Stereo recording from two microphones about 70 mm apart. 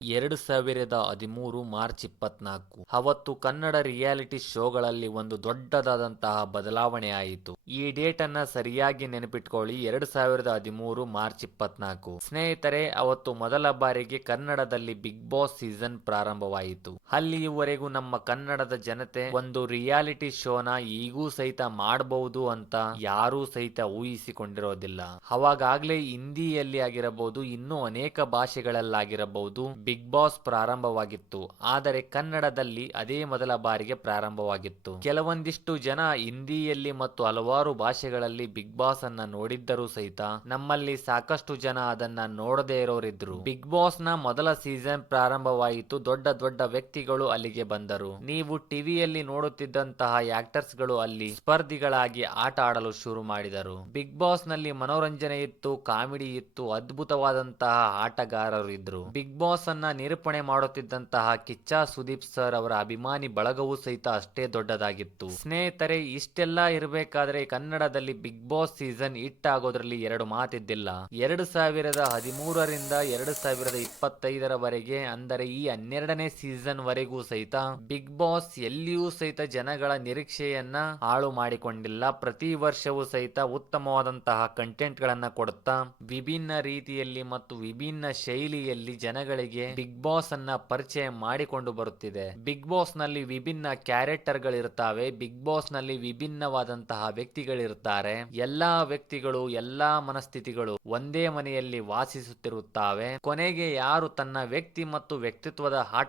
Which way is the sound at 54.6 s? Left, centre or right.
Right.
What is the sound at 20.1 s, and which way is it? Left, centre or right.
Speech, right.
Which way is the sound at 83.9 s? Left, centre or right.
Right.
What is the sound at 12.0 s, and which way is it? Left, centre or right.
Speech, right.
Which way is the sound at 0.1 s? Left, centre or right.
Right.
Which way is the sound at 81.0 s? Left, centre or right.
Right.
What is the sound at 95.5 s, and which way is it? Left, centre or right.
Speech, centre.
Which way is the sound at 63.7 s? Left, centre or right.
Right.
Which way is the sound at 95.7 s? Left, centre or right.
Centre.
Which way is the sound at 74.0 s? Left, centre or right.
Right.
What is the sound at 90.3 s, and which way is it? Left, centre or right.
Speech, centre.